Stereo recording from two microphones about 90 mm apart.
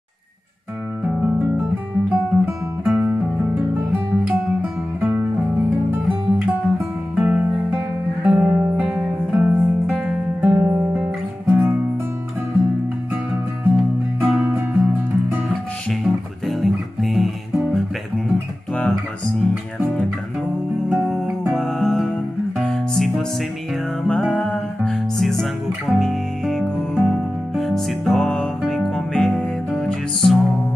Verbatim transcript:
Chego dela em tempo, pergunto a Rosinha, minha canoa, se você me ama, se zango comigo, se dorme com medo de som.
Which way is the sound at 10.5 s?
20° right (ahead or behind).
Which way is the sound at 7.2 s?
20° right (ahead or behind).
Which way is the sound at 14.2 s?
20° right (ahead or behind).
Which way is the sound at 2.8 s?
10° right (ahead or behind).